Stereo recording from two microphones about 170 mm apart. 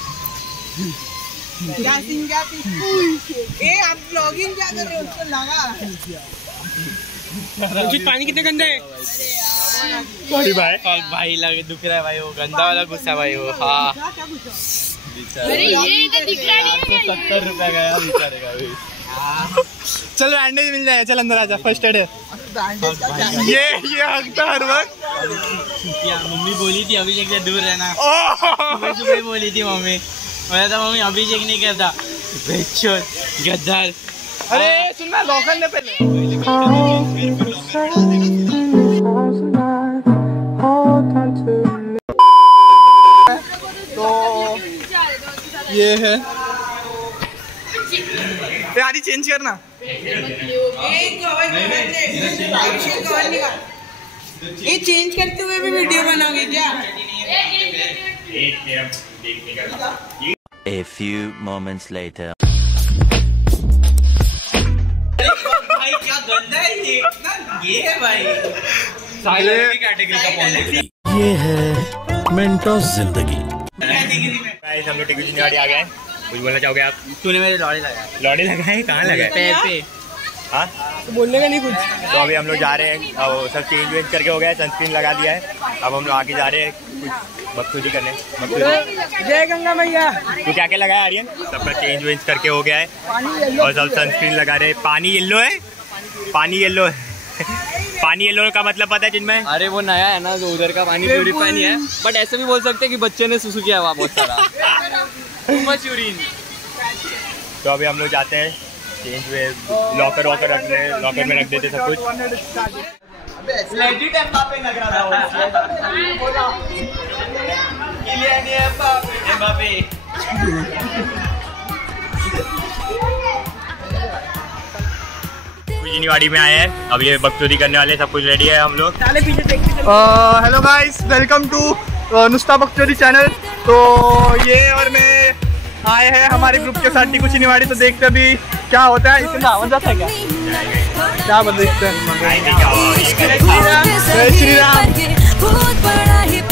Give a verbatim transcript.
यासीन क्या ए आप ब्लॉगिंग क्या कर रहे हो उसको लगा पानी कितने गंदा है सॉरी भाई भाई लगे दुख रहा है भाई वो गंदा वाला गुस्सा भाई वो हाँ अरे ये तो दिख रहा नहीं है सत्तर रुपए का यार बेचारे का भी चल बैंडेज मिल जाएगा चल अंदर आजा फर्स्ट एड है ये ये हकता हर वक्त मम्मी बोली थी अभिषेक से दूर रहना सुबह बोली थी मम्मी मैं तो मम्मी अभिषेक नहीं करता गद्दार अरे सुनना लोकल ने पहले तो ये है आदि चेंज करना ये चेंज करते हुए भी वीडियो बनाओगे क्या A few moments later. भाई क्या गंदा है ये ये है भाई साइलेंट कैटेगरी का पॉइंट ये है मेंटोस जिंदगी गाइस हम लोग टिकट की गाड़ी आ गए कुछ बोलना चाहोगे आप तूने मेरे लॉरी लगाया लॉरी लगाए कहाँ लगाए पैर पे हाँ तो बोलने का नहीं कुछ तो अभी हम लोग जा रहे हैं अब सब चेंज वेंज करके हो गया सनस्क्रीन लगा दिया है अब हम लोग आगे जा रहे हैं कुछ बदसूजी करने जय गंगा मैया तो क्या क्या लगाया आर्यन सबका चेंज वेंज करके हो गया है और सब सनस्क्रीन लगा रहे हैं पानी येलो है पानी येलो है पानी येलो का मतलब पता है जिनमें अरे वो नया है ना जो उधर का पानी प्यूरिफाई नहीं है बट ऐसे भी बोल सकते हैं कि बच्चे ने सुसु किया हुआ बहुत सारा तो अभी हम लोग जाते हैं चेंज वेज लॉकर वॉकर रखने लॉकर में रख देते सब कुछ गाड़ी में आए हैं अब ये बकचोदी करने वाले सब कुछ रेडी है हम लोग हेलो गाइस वेलकम टू नुस्ता बकचोदी चैनल तो ये और मैं आए हैं हमारे ग्रुप के साथ टिकू चिनीवाड़ी तो देखते अभी क्या होता है इतना आवाज आता है क्या क्या बता देखते हैं।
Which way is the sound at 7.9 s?
65° right (ahead or behind).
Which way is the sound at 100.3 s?
40° right (ahead or behind).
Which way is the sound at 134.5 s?
40° right (ahead or behind).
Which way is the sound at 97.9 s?
5° right (ahead or behind).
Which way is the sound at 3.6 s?
40° left (ahead or behind).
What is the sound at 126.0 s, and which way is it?
Speech, 5° left (ahead or behind).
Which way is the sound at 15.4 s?
45° left (ahead or behind).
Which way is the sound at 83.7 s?
20° right (ahead or behind).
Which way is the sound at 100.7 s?
65° right (ahead or behind).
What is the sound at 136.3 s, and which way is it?
Speech, 20° right (ahead or behind).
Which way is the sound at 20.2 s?
30° right (ahead or behind).